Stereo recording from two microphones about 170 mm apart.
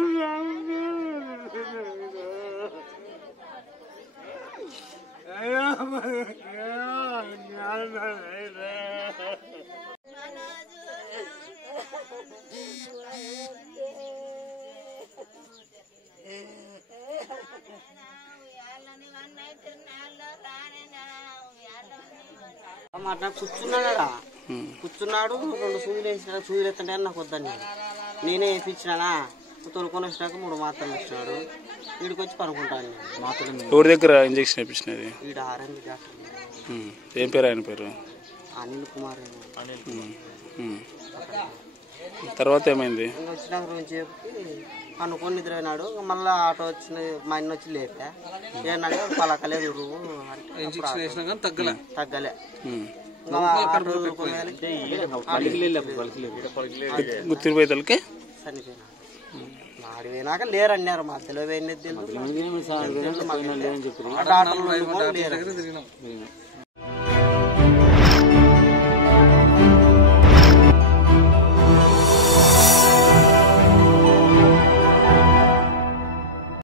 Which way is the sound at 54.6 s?
55° left (ahead or behind).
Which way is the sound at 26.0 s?
15° right (ahead or behind).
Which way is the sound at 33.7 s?
Centre (ahead or behind).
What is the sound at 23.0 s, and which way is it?
Speech, 10° right (ahead or behind).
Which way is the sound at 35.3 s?
15° right (ahead or behind).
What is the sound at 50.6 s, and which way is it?
A man's voice, 65° right (ahead or behind).